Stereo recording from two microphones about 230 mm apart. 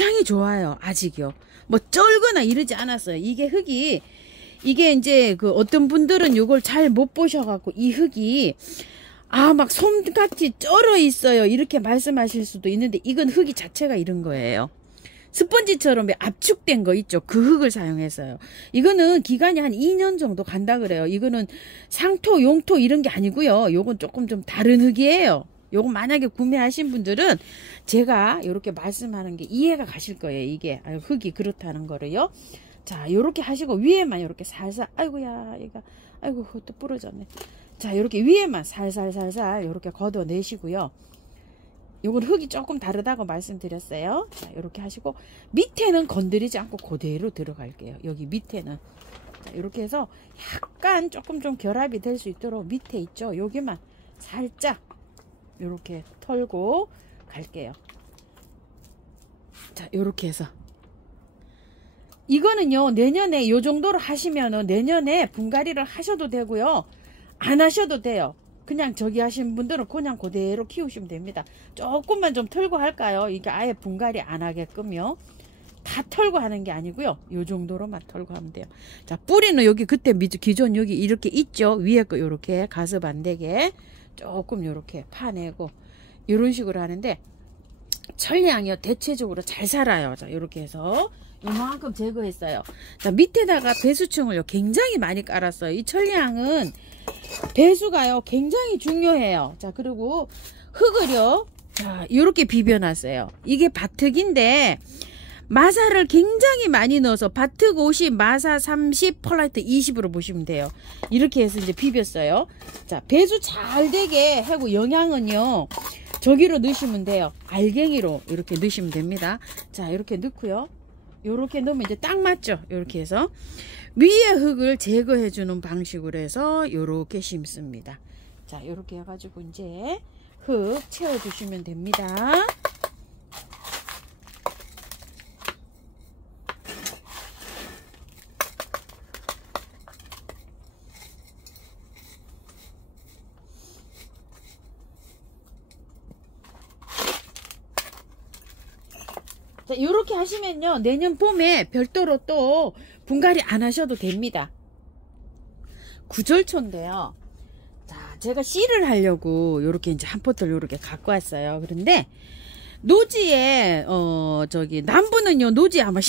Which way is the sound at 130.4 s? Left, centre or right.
Right.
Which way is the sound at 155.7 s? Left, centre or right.
Centre.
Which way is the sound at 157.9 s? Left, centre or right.
Centre.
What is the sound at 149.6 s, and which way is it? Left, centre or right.
A woman's voice, right.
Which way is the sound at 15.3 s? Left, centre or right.
Right.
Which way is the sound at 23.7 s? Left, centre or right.
Right.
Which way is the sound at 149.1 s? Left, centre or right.
Centre.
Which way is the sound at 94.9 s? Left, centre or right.
Right.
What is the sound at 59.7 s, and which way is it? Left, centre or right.
Speech, right.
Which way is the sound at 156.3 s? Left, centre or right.
Right.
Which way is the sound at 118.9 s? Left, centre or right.
Right.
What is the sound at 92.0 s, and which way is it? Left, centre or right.
Speech, right.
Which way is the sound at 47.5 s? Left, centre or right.
Right.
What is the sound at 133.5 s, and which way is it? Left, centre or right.
Crushing, centre.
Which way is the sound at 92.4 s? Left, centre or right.
Right.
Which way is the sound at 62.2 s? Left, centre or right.
Right.